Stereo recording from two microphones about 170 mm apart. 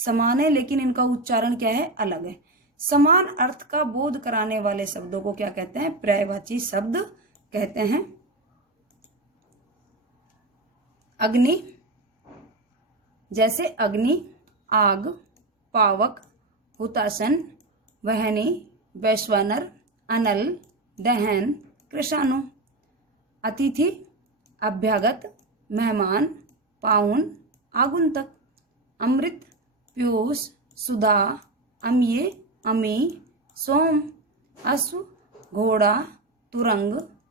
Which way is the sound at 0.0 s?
55° right (ahead or behind).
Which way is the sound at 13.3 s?
65° right (ahead or behind).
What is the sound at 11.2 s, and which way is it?
A woman's voice, 65° right (ahead or behind).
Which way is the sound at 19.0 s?
65° right (ahead or behind).